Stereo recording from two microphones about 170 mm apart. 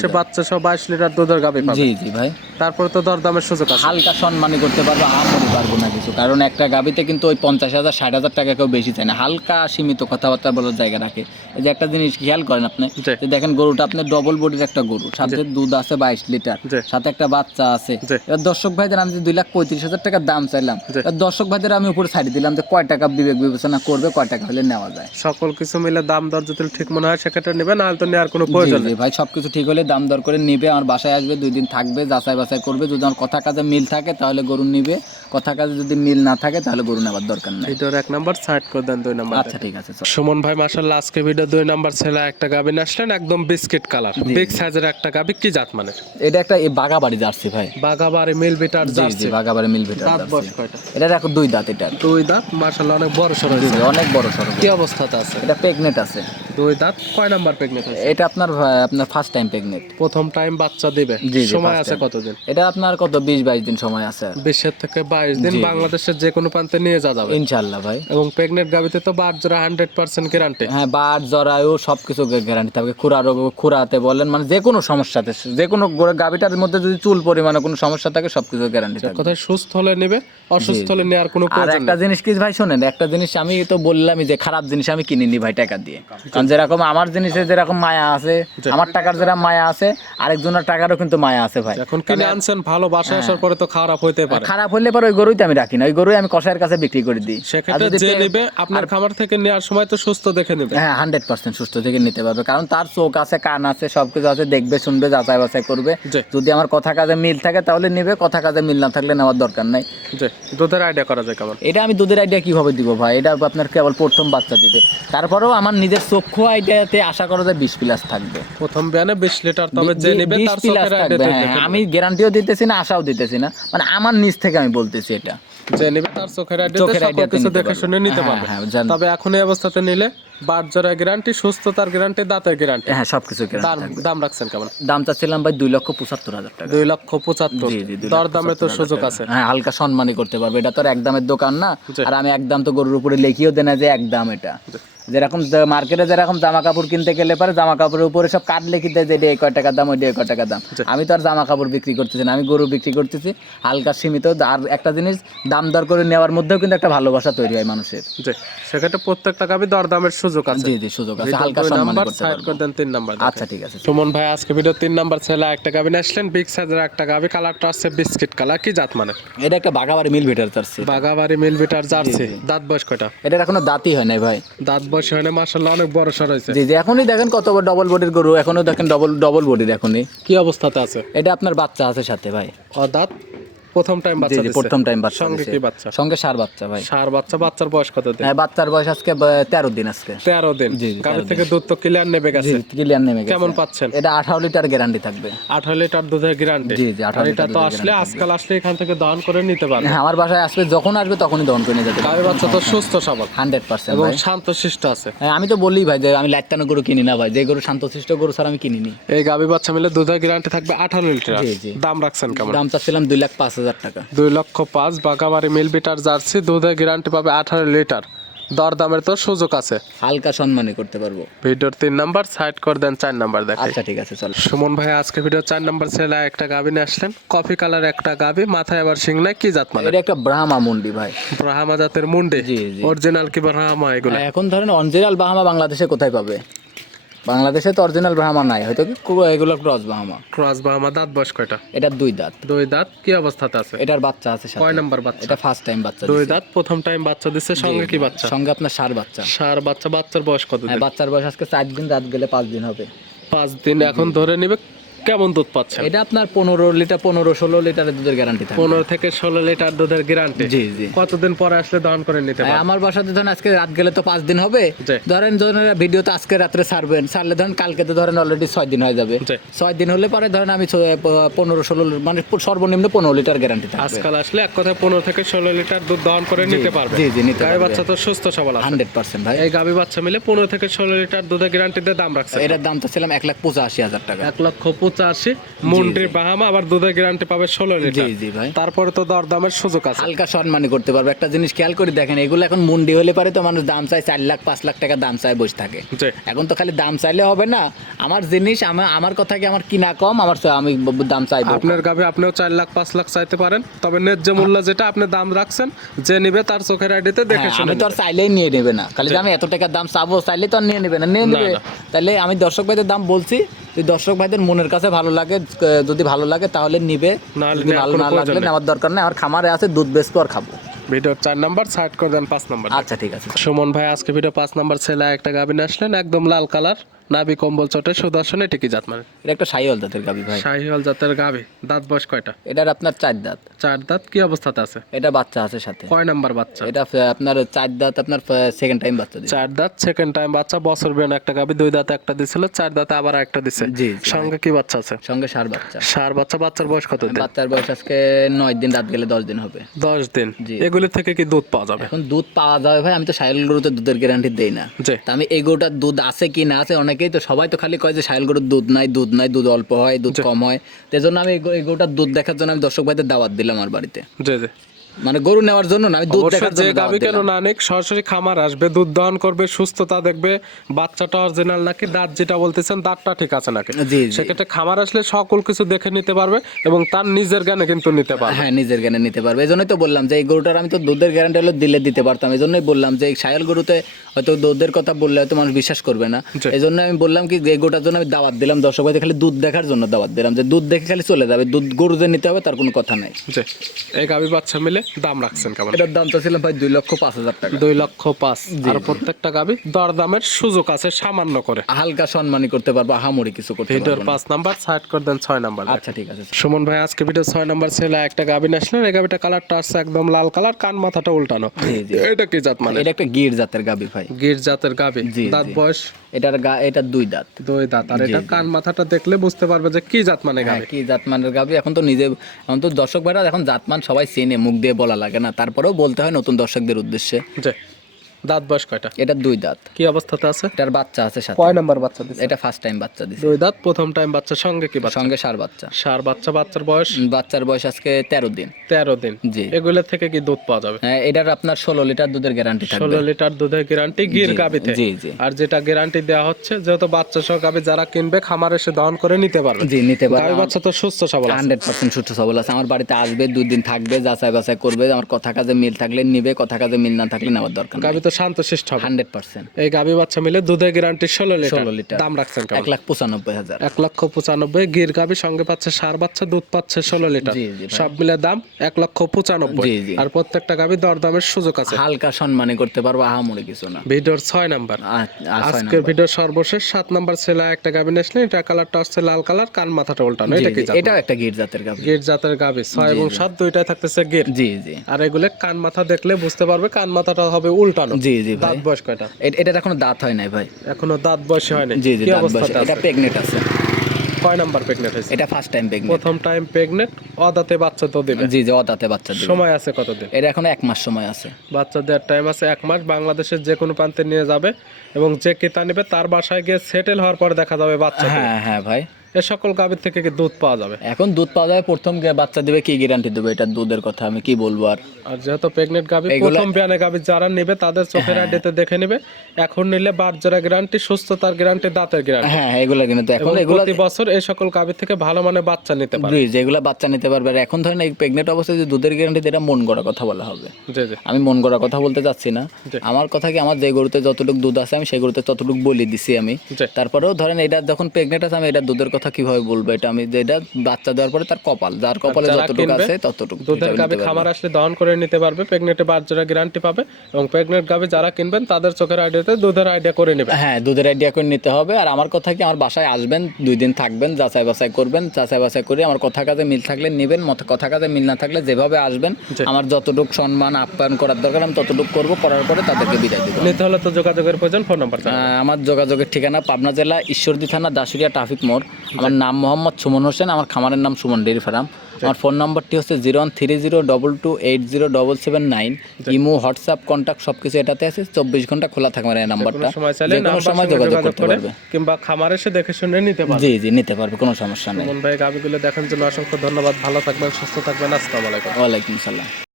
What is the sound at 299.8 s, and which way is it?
Speech, 35° left (ahead or behind).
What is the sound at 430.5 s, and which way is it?
A man's voice, 90° left.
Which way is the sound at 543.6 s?
40° right (ahead or behind).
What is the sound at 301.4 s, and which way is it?
Speech, 70° right (ahead or behind).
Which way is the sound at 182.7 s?
45° right (ahead or behind).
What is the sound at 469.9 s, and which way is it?
Speech, 80° right.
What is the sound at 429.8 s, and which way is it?
A man's voice, 45° right (ahead or behind).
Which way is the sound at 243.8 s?
40° left (ahead or behind).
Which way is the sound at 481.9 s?
80° right.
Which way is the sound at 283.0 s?
50° left (ahead or behind).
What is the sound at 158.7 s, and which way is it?
Speech, 15° right (ahead or behind).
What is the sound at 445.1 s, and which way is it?
A man's voice, 45° right (ahead or behind).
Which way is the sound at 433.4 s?
35° right (ahead or behind).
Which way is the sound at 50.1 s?
70° right (ahead or behind).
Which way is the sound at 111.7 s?
45° left (ahead or behind).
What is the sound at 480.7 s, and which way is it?
Speech, 60° left (ahead or behind).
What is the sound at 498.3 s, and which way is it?
Speech, 60° left (ahead or behind).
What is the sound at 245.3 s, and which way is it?
Speech, 45° left (ahead or behind).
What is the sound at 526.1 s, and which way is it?
A man's voice, 50° left (ahead or behind).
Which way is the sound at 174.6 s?
70° right (ahead or behind).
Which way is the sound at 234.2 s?
50° left (ahead or behind).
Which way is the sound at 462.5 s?
50° left (ahead or behind).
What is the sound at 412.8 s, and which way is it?
Speech, 40° left (ahead or behind).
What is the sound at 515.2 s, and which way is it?
Speech, 35° right (ahead or behind).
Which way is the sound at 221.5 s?
25° right (ahead or behind).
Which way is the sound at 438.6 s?
45° right (ahead or behind).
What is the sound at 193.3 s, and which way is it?
Speech, 45° right (ahead or behind).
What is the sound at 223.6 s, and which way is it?
Speech, 30° left (ahead or behind).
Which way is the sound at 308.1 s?
30° left (ahead or behind).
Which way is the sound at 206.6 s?
60° left (ahead or behind).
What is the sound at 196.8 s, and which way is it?
Speech, 25° left (ahead or behind).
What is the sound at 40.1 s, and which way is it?
Speech, 45° right (ahead or behind).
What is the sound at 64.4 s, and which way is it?
Speech, 55° right (ahead or behind).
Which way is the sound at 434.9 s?
70° left (ahead or behind).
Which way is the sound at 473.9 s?
65° right (ahead or behind).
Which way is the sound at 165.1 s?
35° right (ahead or behind).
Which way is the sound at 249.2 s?
50° right (ahead or behind).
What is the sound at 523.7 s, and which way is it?
A man's voice, 40° right (ahead or behind).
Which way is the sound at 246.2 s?
50° right (ahead or behind).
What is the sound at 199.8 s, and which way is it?
Speech, 20° left (ahead or behind).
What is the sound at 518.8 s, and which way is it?
A man's voice, 40° right (ahead or behind).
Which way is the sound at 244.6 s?
90° right.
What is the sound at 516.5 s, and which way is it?
Speech, 40° right (ahead or behind).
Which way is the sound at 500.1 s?
55° left (ahead or behind).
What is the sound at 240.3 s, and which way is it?
Speech, 75° right (ahead or behind).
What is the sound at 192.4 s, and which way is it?
Speech, 30° left (ahead or behind).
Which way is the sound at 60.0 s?
55° right (ahead or behind).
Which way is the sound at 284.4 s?
65° right (ahead or behind).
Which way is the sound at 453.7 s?
40° left (ahead or behind).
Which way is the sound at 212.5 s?
45° left (ahead or behind).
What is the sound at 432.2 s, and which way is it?
Speech, 65° left (ahead or behind).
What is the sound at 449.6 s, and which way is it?
A man's voice, 55° left (ahead or behind).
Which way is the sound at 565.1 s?
80° left.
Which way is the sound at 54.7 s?
60° right (ahead or behind).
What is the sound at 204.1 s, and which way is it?
A man's voice, 35° right (ahead or behind).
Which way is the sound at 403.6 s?
35° right (ahead or behind).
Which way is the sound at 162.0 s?
25° right (ahead or behind).